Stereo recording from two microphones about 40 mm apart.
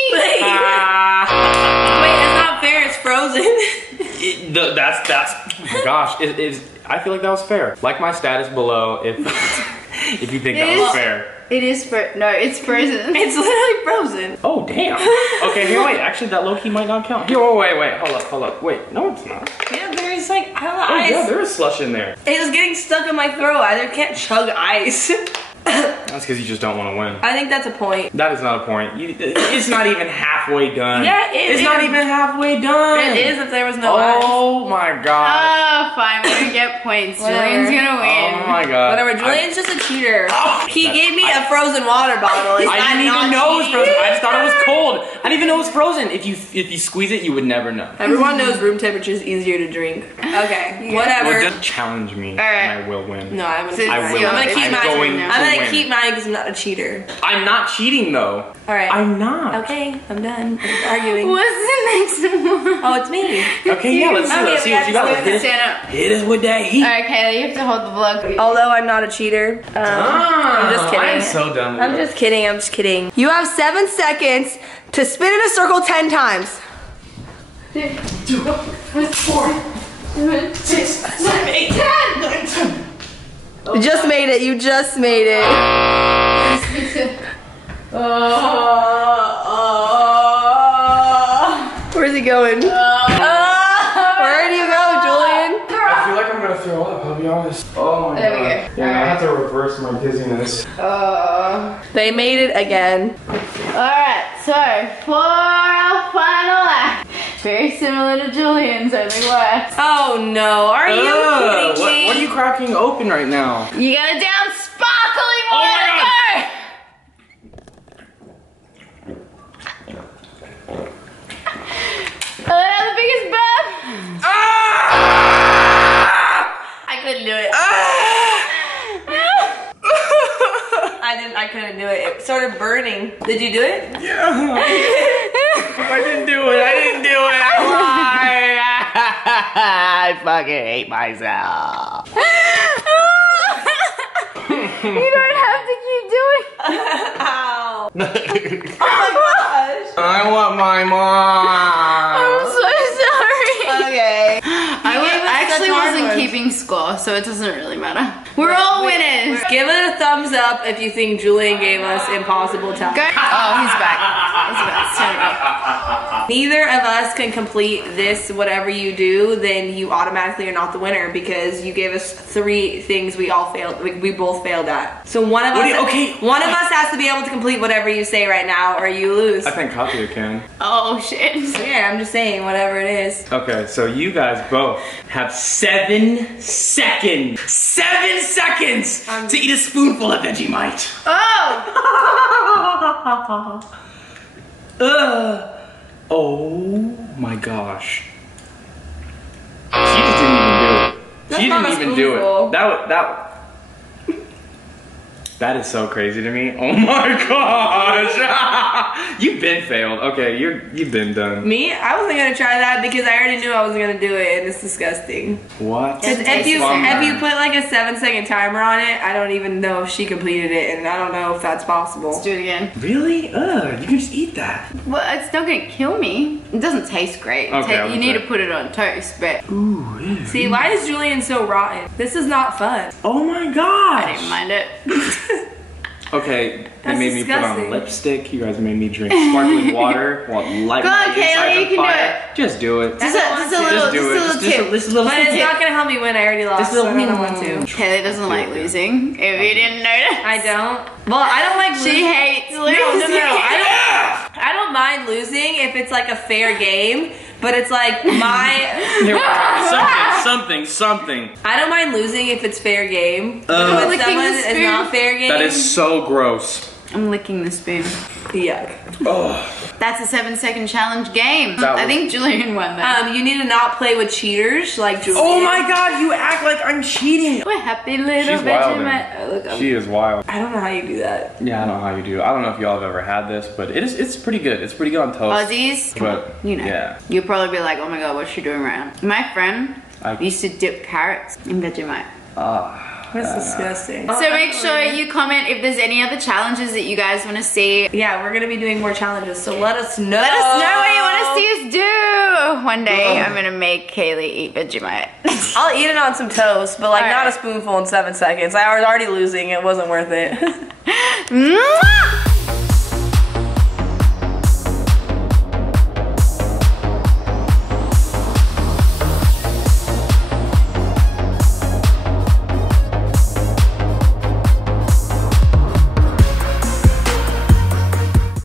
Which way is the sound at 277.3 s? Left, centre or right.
Centre.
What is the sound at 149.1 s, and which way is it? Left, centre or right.
Chuckle, centre.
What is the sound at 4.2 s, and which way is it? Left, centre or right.
Speech, centre.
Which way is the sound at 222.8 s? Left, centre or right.
Centre.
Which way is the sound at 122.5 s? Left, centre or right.
Right.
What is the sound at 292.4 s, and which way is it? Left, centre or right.
Speech, left.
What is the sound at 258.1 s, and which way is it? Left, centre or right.
Chuckle, centre.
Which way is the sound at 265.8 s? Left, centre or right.
Centre.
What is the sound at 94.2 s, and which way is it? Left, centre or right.
Music, centre.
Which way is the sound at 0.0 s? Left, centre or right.
Centre.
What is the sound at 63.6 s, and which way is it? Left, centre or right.
A woman's voice, centre.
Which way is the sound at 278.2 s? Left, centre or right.
Centre.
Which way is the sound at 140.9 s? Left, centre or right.
Centre.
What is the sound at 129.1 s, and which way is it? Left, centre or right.
Chuckle, right.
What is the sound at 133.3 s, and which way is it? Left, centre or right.
A woman's voice, centre.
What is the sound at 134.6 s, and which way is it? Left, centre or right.
Laughter, right.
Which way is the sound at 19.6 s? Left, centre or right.
Centre.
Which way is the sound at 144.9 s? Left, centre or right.
Left.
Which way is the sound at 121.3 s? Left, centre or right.
Centre.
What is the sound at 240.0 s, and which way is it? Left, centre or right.
A man's voice, centre.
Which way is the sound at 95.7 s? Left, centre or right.
Centre.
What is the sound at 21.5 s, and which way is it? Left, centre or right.
Speech, centre.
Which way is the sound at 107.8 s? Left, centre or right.
Right.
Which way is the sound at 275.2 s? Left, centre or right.
Centre.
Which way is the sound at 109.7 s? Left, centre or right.
Centre.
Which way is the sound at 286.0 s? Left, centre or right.
Centre.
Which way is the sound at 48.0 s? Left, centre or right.
Centre.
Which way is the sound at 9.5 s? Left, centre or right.
Centre.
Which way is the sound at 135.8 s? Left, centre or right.
Left.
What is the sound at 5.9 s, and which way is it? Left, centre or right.
Speech, left.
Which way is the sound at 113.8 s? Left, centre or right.
Right.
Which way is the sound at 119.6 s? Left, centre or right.
Right.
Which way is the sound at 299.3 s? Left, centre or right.
Centre.